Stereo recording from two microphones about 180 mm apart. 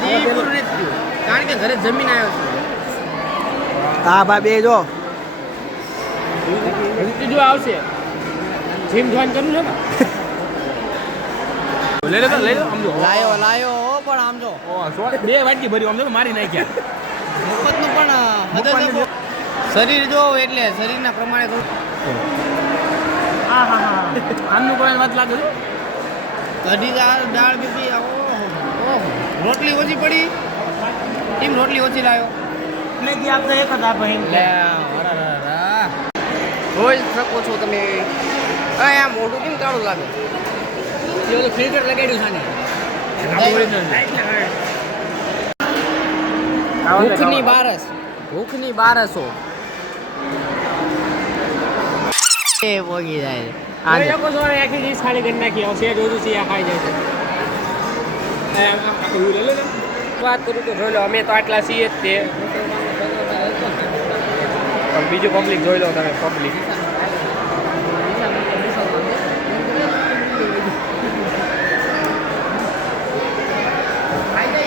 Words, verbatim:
કારણ કે ઘરે જમીન આવ્યો છે. હા ભાઈ બે જો જો આવશે જીમ જોઈન કરવું છે ને લઈ લે તો લઈ લો આમ જો લાયો લાયો પણ આમ જો બે વાટકી ભરી આમ જો મારી નાખ્યા મફતનું પણ શરીર જો એટલે શરીરના પ્રમાણે કરું. હા હા હા આમનું કોઈ વાત લાગે કઢી દાળ દાળ બીજી ઓહો રોટલી ઓછી પડી કેમ રોટલી ઓછી લાવ્યો એટલે કે આપણે એક જ આપે લે જોઈ શકો છો તમે. આ આ મોઢું કેમ કાળું લાગે એ ઓલું ફિલ્ટર લગાડ્યું છે ને ભૂખની બારસ ભૂખની બારસો એ પોગી જાય આ લોકો જો આખી ડીશ ખાલી કરી નાખી આવશે જોજુ છે આ ખાઈ જાય છે. વાત કરું તો જોઈ લો અમે તો આટલા છીએ જ તે પણ બીજું પબ્લિક જોઈ લો તમે પબ્લિક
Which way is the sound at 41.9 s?
60° left (ahead or behind).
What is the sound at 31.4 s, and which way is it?
Speech, 45° right (ahead or behind).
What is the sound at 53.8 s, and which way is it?
A man's voice, centre (ahead or behind).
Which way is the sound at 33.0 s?
15° left (ahead or behind).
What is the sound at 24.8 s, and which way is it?
Speech, 25° right (ahead or behind).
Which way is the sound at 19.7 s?
25° right (ahead or behind).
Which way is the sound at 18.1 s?
40° right (ahead or behind).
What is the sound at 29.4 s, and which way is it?
Speech, 45° right (ahead or behind).